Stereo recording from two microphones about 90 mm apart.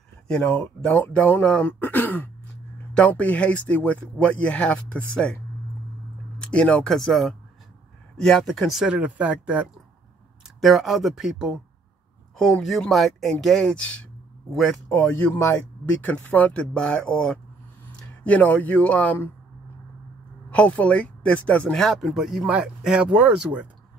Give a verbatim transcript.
You know, don't don't um don't be hasty with what you have to say. You know, because uh, you have to consider the fact that there are other people whom you might engage with, or you might be confronted by, or, you know, you, um, hopefully this doesn't happen, but you might have words with.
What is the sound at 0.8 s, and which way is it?
Speech, 15° left (ahead or behind).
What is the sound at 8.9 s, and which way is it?
Speech, 15° right (ahead or behind).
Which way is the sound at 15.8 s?
15° left (ahead or behind).